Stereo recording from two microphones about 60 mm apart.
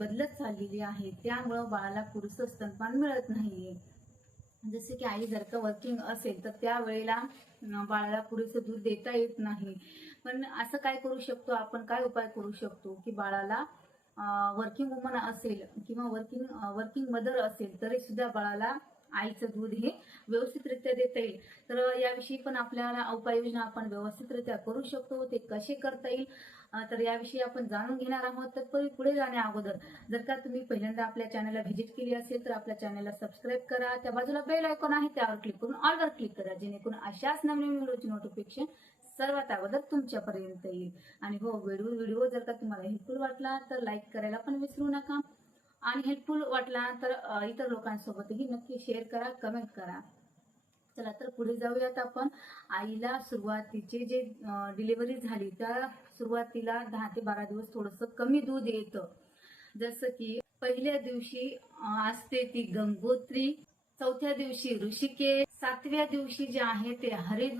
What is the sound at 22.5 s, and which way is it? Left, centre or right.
A woman's voice, right.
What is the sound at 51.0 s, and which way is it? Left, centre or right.
A woman's voice, right.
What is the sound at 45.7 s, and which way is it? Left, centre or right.
A woman's voice, right.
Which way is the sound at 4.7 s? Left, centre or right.
Right.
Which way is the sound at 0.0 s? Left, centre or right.
Right.